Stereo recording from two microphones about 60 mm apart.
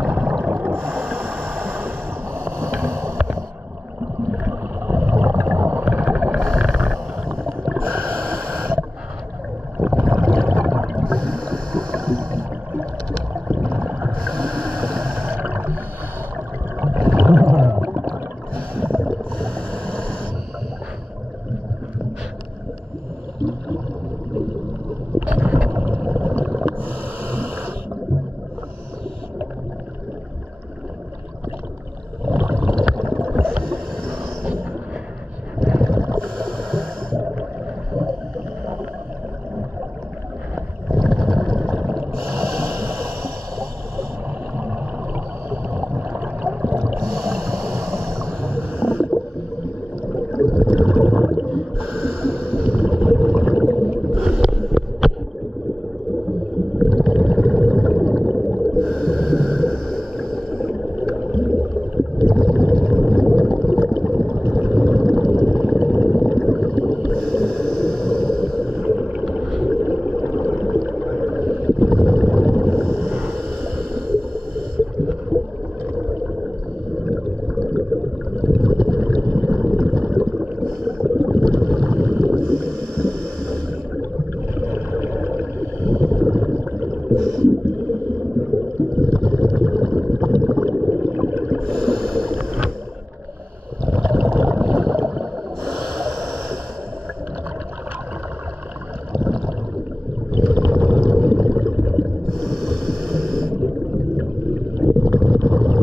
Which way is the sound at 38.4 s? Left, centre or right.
Right.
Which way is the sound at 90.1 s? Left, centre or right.
Centre.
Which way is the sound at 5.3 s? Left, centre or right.
Right.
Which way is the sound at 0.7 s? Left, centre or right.
Right.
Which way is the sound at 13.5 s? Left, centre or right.
Right.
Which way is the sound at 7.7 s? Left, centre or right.
Right.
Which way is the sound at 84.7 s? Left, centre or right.
Right.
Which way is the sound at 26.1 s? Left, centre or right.
Right.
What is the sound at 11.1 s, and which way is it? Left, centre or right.
Boat, centre.